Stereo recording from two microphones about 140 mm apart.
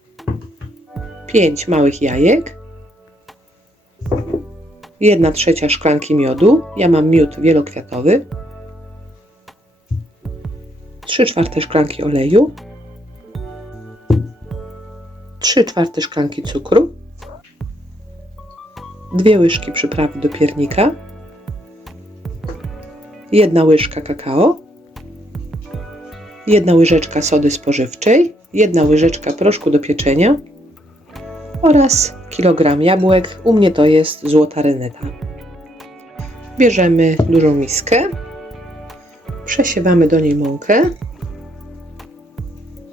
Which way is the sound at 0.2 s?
Centre (ahead or behind).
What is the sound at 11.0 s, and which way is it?
Speech, 35° right (ahead or behind).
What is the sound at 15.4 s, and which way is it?
Speech, 30° right (ahead or behind).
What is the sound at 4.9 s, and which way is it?
Speech, 50° right (ahead or behind).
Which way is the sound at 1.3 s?
55° right (ahead or behind).